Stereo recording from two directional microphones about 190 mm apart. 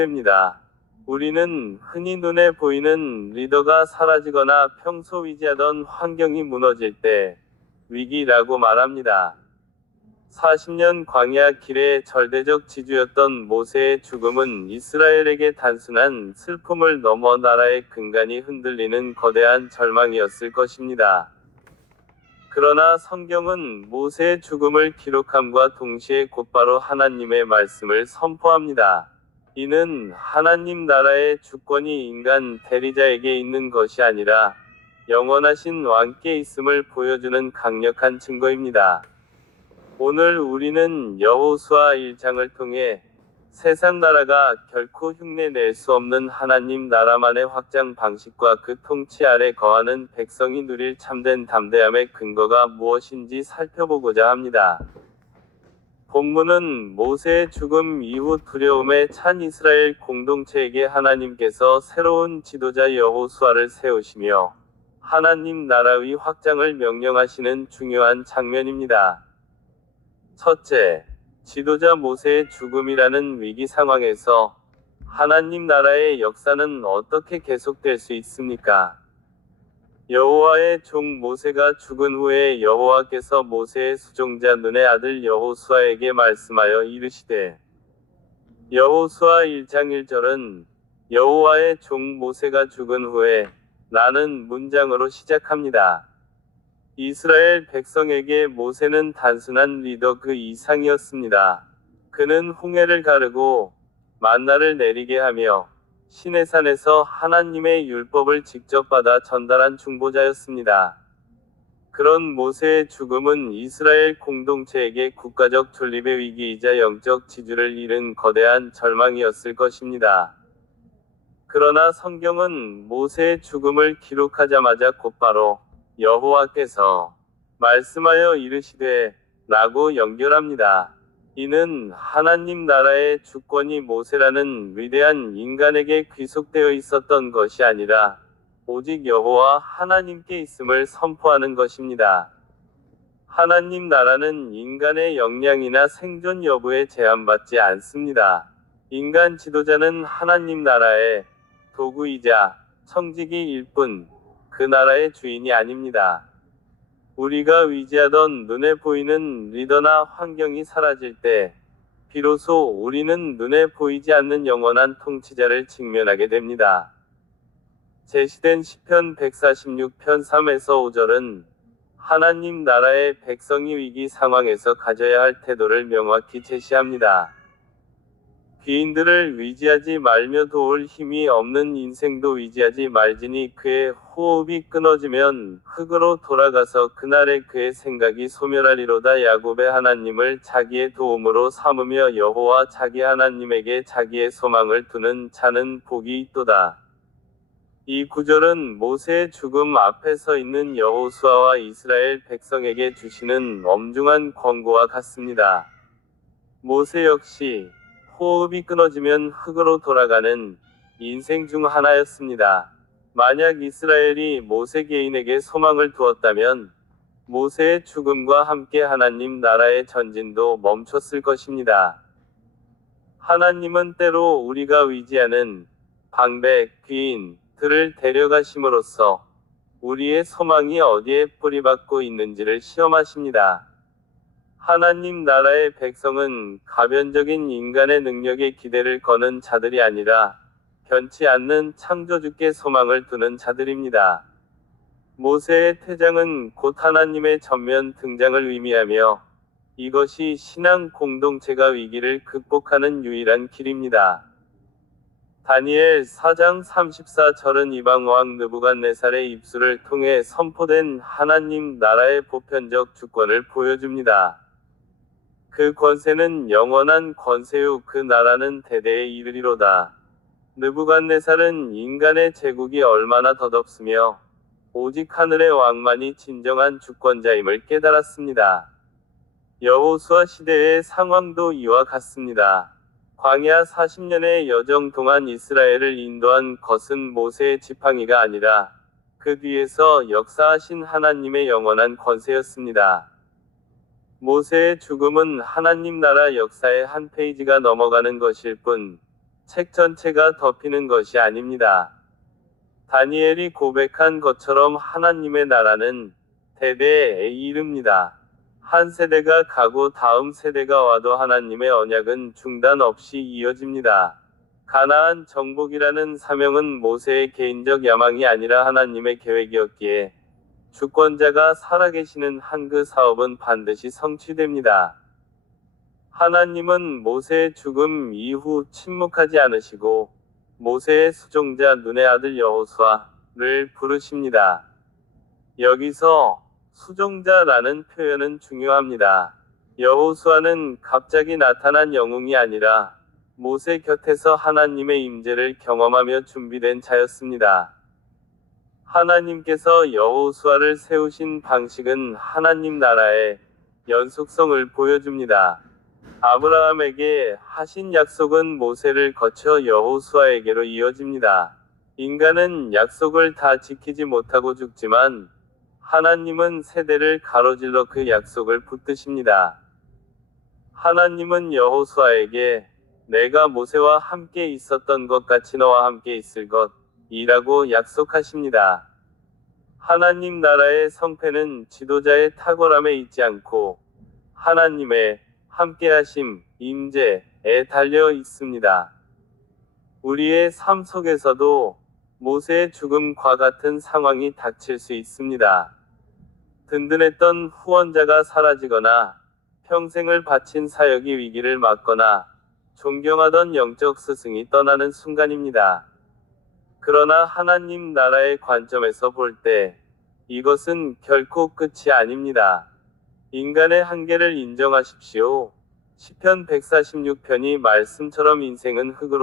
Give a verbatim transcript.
입니다. 우리는 흔히 눈에 보이는 리더가 사라지거나 평소 위지하던 환경이 무너질 때 위기라고 말합니다. 사십 년 광야 길의 절대적 지주였던 모세의 죽음은 이스라엘에게 단순한 슬픔을 넘어 나라의 근간이 흔들리는 거대한 절망이었을 것입니다. 그러나 성경은 모세의 죽음을 기록함과 동시에 곧바로 하나님의 말씀을 선포합니다. 이는 하나님 나라의 주권이 인간 대리자에게 있는 것이 아니라 영원하신 왕께 있음을 보여주는 강력한 증거입니다. 오늘 우리는 여호수아 일 장을 통해 세상 나라가 결코 흉내낼 수 없는 하나님 나라만의 확장 방식과 그 통치 아래 거하는 백성이 누릴 참된 담대함의 근거가 무엇인지 살펴보고자 합니다. 본문은 모세의 죽음 이후 두려움에 찬 이스라엘 공동체에게 하나님께서 새로운 지도자 여호수아를 세우시며 하나님 나라의 확장을 명령하시는 중요한 장면입니다. 첫째, 지도자 모세의 죽음이라는 위기 상황에서 하나님 나라의 역사는 어떻게 계속될 수 있습니까? 여호와의 종 모세가 죽은 후에 여호와께서 모세의 수종자 눈의 아들 여호수아에게 말씀하여 이르시되, 여호수아 일 장 일 절은 여호와의 종 모세가 죽은 후에 라는 문장으로 시작합니다. 이스라엘 백성에게 모세는 단순한 리더 그 이상이었습니다. 그는 홍해를 가르고 만나를 내리게 하며 시내산에서 하나님의 율법을 직접 받아 전달한 중보자였습니다. 그런 모세의 죽음은 이스라엘 공동체에게 국가적 존립의 위기이자 영적 지주를 잃은 거대한 절망이었을 것입니다. 그러나 성경은 모세의 죽음을 기록하자마자 곧바로 여호와께서 말씀하여 이르시되 라고 연결합니다. 이는 하나님 나라의 주권이 모세라는 위대한 인간에게 귀속되어 있었던 것이 아니라 오직 여호와 하나님께 있음을 선포하는 것입니다. 하나님 나라는 인간의 역량이나 생존 여부에 제한받지 않습니다. 인간 지도자는 하나님 나라의 도구이자 청지기일 뿐 그 나라의 주인이 아닙니다. 우리가 위지하던 눈에 보이는 리더나 환경이 사라질 때 비로소 우리는 눈에 보이지 않는 영원한 통치자를 직면하게 됩니다. 제시된 시편 백사십육 편 삼에서 오 절은 하나님 나라의 백성이 위기 상황에서 가져야 할 태도를 명확히 제시합니다. 귀인들을 위지하지 말며 도울 힘이 없는 인생도 위지하지 말지니 그의 호흡이 끊어지면 흙으로 돌아가서 그날에 그의 생각이 소멸하리로다. 야곱의 하나님을 자기의 도움으로 삼으며 여호와 자기 하나님에게 자기의 소망을 두는 자는 복이 있도다. 이 구절은 모세의 죽음 앞에 서 있는 여호수아와 이스라엘 백성에게 주시는 엄중한 권고와 같습니다. 모세 역시 호흡이 끊어지면 흙으로 돌아가는 인생 중 하나였습니다. 만약 이스라엘이 모세 개인에게 소망을 두었다면 모세의 죽음과 함께 하나님 나라의 전진도 멈췄을 것입니다. 하나님은 때로 우리가 의지하는 방백, 귀인들을 데려가심으로써 우리의 소망이 어디에 뿌리박고 있는지를 시험하십니다. 하나님 나라의 백성은 가변적인 인간의 능력에 기대를 거는 자들이 아니라 변치 않는 창조주께 소망을 두는 자들입니다. 모세의 퇴장은 곧 하나님의 전면 등장을 의미하며 이것이 신앙 공동체가 위기를 극복하는 유일한 길입니다. 다니엘 사 장 삼십사 절은 이방왕 느부갓네살의 입술을 통해 선포된 하나님 나라의 보편적 주권을 보여줍니다. 그 권세는 영원한 권세요 그 나라는 대대에 이르리로다. 느부갓네살은 인간의 제국이 얼마나 덧없으며 오직 하늘의 왕만이 진정한 주권자임을 깨달았습니다. 여호수아 시대의 상황도 이와 같습니다. 광야 사십 년의 여정 동안 이스라엘을 인도한 것은 모세의 지팡이가 아니라 그 뒤에서 역사하신 하나님의 영원한 권세였습니다. 모세의 죽음은 하나님 나라 역사의 한 페이지가 넘어가는 것일 뿐 책 전체가 덮이는 것이 아닙니다. 다니엘이 고백한 것처럼 하나님의 나라는 대대에 이릅니다. 한 세대가 가고 다음 세대가 와도 하나님의 언약은 중단 없이 이어집니다. 가나안 정복이라는 사명은 모세의 개인적 야망이 아니라 하나님의 계획이었기에 주권자가 살아계시는 한 그 사업은 반드시 성취됩니다. 하나님은 모세의 죽음 이후 침묵하지 않으시고 모세의 수종자 눈의 아들 여호수아를 부르십니다. 여기서 수종자라는 표현은 중요합니다. 여호수아는 갑자기 나타난 영웅이 아니라 모세 곁에서 하나님의 임재를 경험하며 준비된 자였습니다. 하나님께서 여호수아를 세우신 방식은 하나님 나라의 연속성을 보여줍니다. 아브라함에게 하신 약속은 모세를 거쳐 여호수아에게로 이어집니다. 인간은 약속을 다 지키지 못하고 죽지만 하나님은 세대를 가로질러 그 약속을 붙드십니다. 하나님은 여호수아에게 내가 모세와 함께 있었던 것 같이 너와 함께 있을 것이라고 약속하십니다. 하나님 나라의 성패는 지도자의 탁월함에 있지 않고 하나님의 함께하심, 임재에 달려 있습니다. 우리의 삶 속에서도 모세의 죽음과 같은 상황이 닥칠 수 있습니다. 든든했던 후원자가 사라지거나 평생을 바친 사역이 위기를 맞거나 존경하던 영적 스승이 떠나는 순간입니다. 그러나 하나님 나라의 관점에서 볼 때 이것은 결코 끝이 아닙니다. 인간의 한계를 인정하십시오. 시편 백사십육 편이 말씀처럼 인생은 흙으로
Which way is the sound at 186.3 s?
20° right (ahead or behind).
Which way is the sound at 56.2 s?
20° right (ahead or behind).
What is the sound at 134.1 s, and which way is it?
Speech, 20° right (ahead or behind).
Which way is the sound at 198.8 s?
Centre (ahead or behind).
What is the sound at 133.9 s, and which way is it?
Speech, centre (ahead or behind).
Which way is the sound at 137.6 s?
25° right (ahead or behind).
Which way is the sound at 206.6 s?
Centre (ahead or behind).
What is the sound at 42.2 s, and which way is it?
Speech, 25° right (ahead or behind).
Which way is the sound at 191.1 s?
20° right (ahead or behind).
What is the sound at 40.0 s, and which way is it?
Speech, 20° right (ahead or behind).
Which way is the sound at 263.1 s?
20° right (ahead or behind).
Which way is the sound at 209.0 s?
20° right (ahead or behind).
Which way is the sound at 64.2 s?
20° right (ahead or behind).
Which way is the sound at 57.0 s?
Centre (ahead or behind).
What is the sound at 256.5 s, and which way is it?
Speech, 20° right (ahead or behind).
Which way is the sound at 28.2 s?
35° right (ahead or behind).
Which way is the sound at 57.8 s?
20° right (ahead or behind).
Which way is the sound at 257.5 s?
20° right (ahead or behind).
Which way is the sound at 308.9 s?
20° right (ahead or behind).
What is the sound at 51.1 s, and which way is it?
Speech, 20° right (ahead or behind).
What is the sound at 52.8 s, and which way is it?
Speech, centre (ahead or behind).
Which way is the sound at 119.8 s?
20° right (ahead or behind).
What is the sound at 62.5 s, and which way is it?
Speech, 20° right (ahead or behind).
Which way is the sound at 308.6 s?
20° right (ahead or behind).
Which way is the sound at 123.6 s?
20° right (ahead or behind).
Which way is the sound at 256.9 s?
Centre (ahead or behind).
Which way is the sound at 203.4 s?
20° right (ahead or behind).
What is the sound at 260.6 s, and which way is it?
Speech, 20° right (ahead or behind).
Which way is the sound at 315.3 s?
20° right (ahead or behind).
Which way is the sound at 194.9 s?
20° right (ahead or behind).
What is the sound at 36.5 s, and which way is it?
Speech, 20° right (ahead or behind).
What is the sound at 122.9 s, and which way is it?
Speech, centre (ahead or behind).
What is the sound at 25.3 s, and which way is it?
Speech, 20° right (ahead or behind).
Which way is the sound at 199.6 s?
25° right (ahead or behind).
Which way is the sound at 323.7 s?
Centre (ahead or behind).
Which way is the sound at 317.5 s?
20° right (ahead or behind).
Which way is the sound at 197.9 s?
20° right (ahead or behind).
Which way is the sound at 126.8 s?
30° right (ahead or behind).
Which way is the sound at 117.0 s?
Centre (ahead or behind).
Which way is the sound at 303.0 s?
20° right (ahead or behind).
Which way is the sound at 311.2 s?
20° right (ahead or behind).